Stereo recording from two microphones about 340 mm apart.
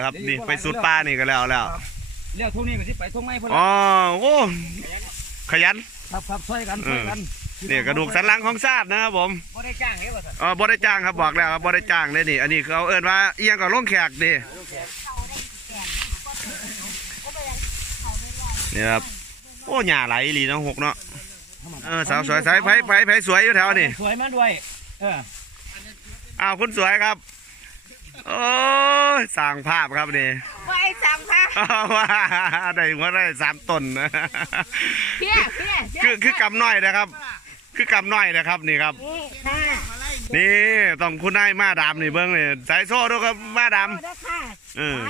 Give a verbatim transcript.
ครับนี่ไปสุดป่านี่ก็แล้วแล้วเลี้ยวทุ่งนี้ก็สิไปทุ่งไม้พอแล้วอ๋อโอ้ขยันครับครับช่วยกันช่วยกันนี่กระดูกสันหลังของซาดนะครับผมบ่ได้จ้างเหรออ๋อบ่ได้จ้างครับบอกแล้วบ่ได้จ้างเลยนี่อันนี้เขาเอิ้นว่าเอียงกับล่องแขกดินี่ครับโอ้หญ้าไหลลีน้องหกเนาะเออสาวสวยสายไผ่ไผ่ไผ่สวยอยู่แถวนี่สวยมาด้วยเอออ้าวคุณสวยครับโอ้สั่งภาพครับนี่ว่าไอ้สั่งภาพว่าได้หัวได้สามต้นนะเพี่ยเพี่ยคือคือกำน้อยนะครับคือกำน้อยนะครับนี่ครับนี่ต้องคุณนายมาดามนี่เบิ้งนี่สายโซ่ด้วยครับมาดามเออ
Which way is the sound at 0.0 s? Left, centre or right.
Centre.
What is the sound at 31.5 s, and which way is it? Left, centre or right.
Speech, centre.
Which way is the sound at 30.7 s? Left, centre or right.
Centre.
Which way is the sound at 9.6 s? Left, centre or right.
Left.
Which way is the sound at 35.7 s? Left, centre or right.
Centre.